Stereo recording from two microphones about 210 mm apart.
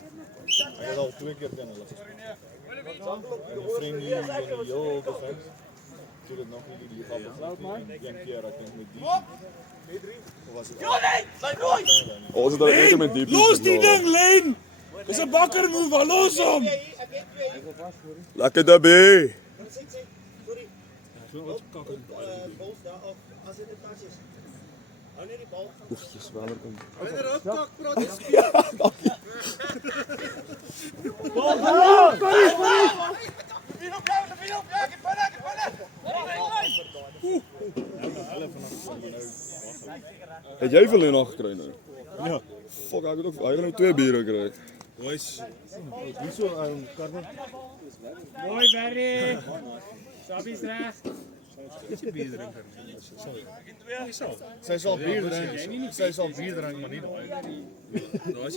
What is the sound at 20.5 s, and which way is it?
Speech, 30° right (ahead or behind).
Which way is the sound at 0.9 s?
35° left (ahead or behind).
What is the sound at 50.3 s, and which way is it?
Speech, 50° right (ahead or behind).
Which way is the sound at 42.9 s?
60° left (ahead or behind).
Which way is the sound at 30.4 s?
60° left (ahead or behind).